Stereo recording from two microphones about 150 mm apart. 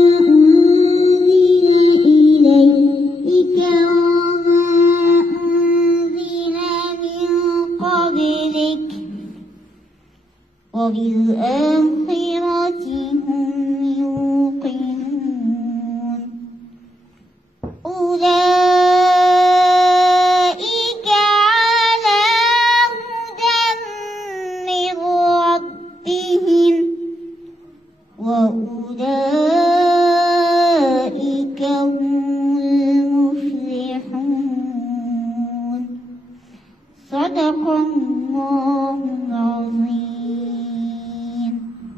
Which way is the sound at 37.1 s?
Centre (ahead or behind).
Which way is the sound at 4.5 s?
20° right (ahead or behind).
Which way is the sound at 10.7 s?
Centre (ahead or behind).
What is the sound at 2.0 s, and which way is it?
Music, 35° left (ahead or behind).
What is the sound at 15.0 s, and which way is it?
Humming, centre (ahead or behind).